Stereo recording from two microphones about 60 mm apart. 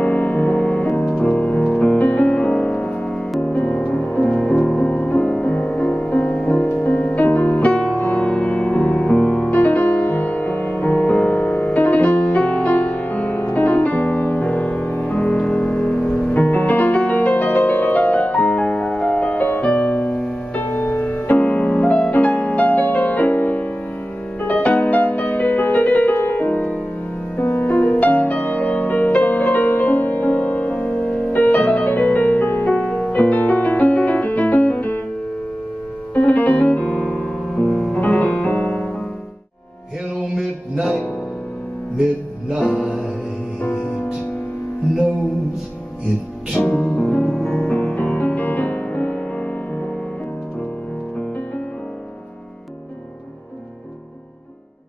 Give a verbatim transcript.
Hello, midnight, midnight knows it too.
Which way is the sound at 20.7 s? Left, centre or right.
Left.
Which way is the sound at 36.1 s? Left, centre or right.
Left.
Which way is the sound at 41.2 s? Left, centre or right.
Centre.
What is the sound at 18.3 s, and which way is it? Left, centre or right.
Music, left.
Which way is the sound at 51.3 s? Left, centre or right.
Left.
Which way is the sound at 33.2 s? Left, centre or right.
Left.